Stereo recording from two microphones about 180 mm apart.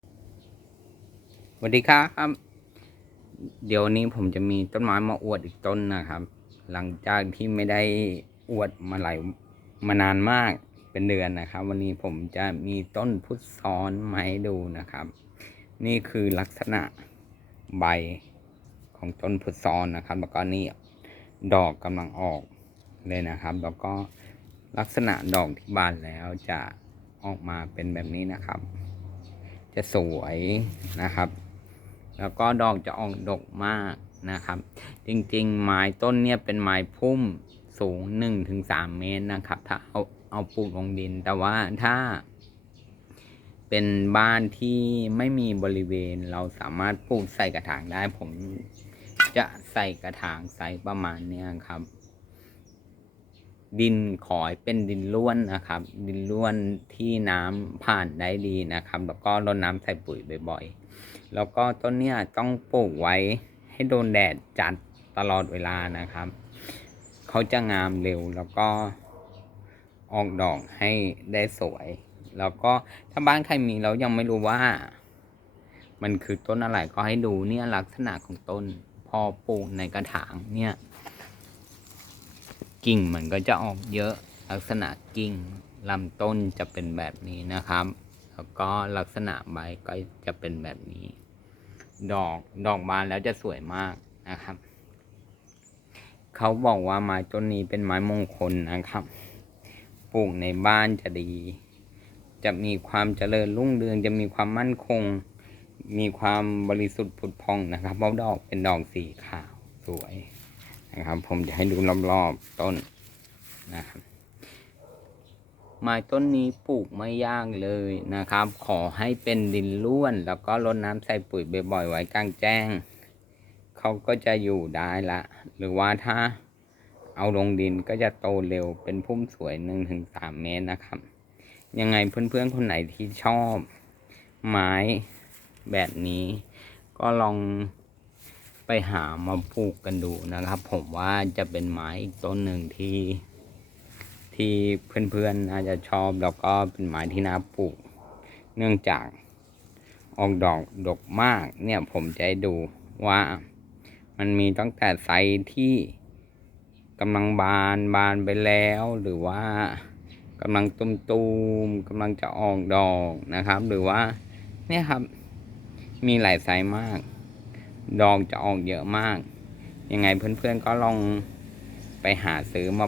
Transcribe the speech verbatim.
สวัสดีครับเดี๋ยวนี้ผมจะมีต้นไม้มาอวดอีกต้นนะครับหลังจากที่ไม่ได้อวดมาหลายมานานมากเป็นเดือนนะครับวันนี้ผมจะมีต้นพุทธซ้อนมาให้ดูนะครับนี่คือลักษณะใบของต้นพุทธซ้อนนะครับแล้วก็นี่ดอกกำลังออกเลยนะครับแล้วก็ลักษณะดอกที่บานแล้วจะออกมาเป็นแบบนี้นะครับจะสวยนะครับแล้วก็ดอกจะออกดกมากนะครับจริงๆไม้ต้นเนี่ยเป็นไม้พุ่มสูง หนึ่งถึงสาม เมตรนะครับถ้าเอาเอาปลูกลงดินแต่ว่าถ้าเป็นบ้านที่ไม่มีบริเวณเราสามารถปลูกใส่กระถางได้ผมจะใส่กระถางไซส์ประมาณนี้ครับดินขอให้เป็นดินร่วนนะครับดินร่วนที่น้ำผ่านได้ดีนะครับแล้วก็รดน้ำใส่ปุ๋ยบ่อยๆแล้วก็ต้นเนี้ยต้องปลูกไว้ให้โดนแดดจัดตลอดเวลานะครับเขาจะงามเร็วแล้วก็ออกดอกให้ได้สวยแล้วก็ถ้าบ้านใครมีแล้วยังไม่รู้ว่ามันคือต้นอะไรก็ให้ดูเนี่ยลักษณะของต้นพอปลูกในกระถางเนี่ยกิ่งมันก็จะออกเยอะลักษณะกิ่งลำต้นจะเป็นแบบนี้นะครับแล้วก็ลักษณะใบก็จะเป็นแบบนี้ดอกดอกบานแล้วจะสวยมากนะครับเขาบอกว่าไม้ต้นนี้เป็นไม้มงคลนะครับปลูกในบ้านจะดีจะมีความเจริญรุ่งเรืองจะมีความมั่นคงมีความบริสุทธิ์ผุดพองนะครับเพราะดอกเป็นดอกสีขาวสวยนะครับผมจะให้ดูรอบๆต้นนะครับไม้ต้นนี้ปลูกไม่ยากเลยนะครับขอให้เป็นดินร่วนแล้วก็รดน้ำใส่ปุ๋ยบ่อยๆไว้กลางแจ้งเขาก็จะอยู่ได้ละหรือว่าถ้าเอาลงดินก็จะโตเร็วเป็นพุ่มสวย หนึ่งถึงสาม เมตรนะครับยังไงเพื่อนๆคนไหนที่ชอบไม้แบบนี้ก็ลองไปหามาปลูกกันดูนะครับผมว่าจะเป็นไม้อีกต้นหนึ่งที่ที่เพื่อนๆน่าจะชอบแล้วก็เป็นไม้ที่น่าปลูกเนื่องจากออกดอกดกมากเนี่ยผมจะให้ดูว่ามันมีตั้งแต่ไซส์ที่กำลังบานบานไปแล้วหรือว่ากำลังตุ้มตูมกำลังจะออกดอกนะครับหรือว่าเนี่ยครับมีหลายไซส์มากดอกจะออกเยอะมากยังไงเพื่อนๆก็ลองไปหาซื้อมา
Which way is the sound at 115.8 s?
5° left (ahead or behind).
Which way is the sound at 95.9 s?
5° left (ahead or behind).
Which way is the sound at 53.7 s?
5° left (ahead or behind).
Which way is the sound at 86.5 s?
Centre (ahead or behind).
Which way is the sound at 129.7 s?
5° left (ahead or behind).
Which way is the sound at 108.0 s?
5° left (ahead or behind).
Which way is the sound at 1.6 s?
5° left (ahead or behind).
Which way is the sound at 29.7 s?
25° left (ahead or behind).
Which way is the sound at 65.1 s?
10° left (ahead or behind).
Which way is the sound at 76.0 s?
Centre (ahead or behind).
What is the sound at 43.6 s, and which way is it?
Speech, 10° left (ahead or behind).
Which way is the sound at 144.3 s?
5° left (ahead or behind).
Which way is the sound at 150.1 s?
10° left (ahead or behind).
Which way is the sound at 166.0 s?
5° left (ahead or behind).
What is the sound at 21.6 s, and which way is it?
Speech, 10° left (ahead or behind).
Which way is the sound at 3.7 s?
10° left (ahead or behind).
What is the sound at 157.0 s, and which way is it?
Speech, 5° left (ahead or behind).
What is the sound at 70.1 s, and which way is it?
Speech, 10° left (ahead or behind).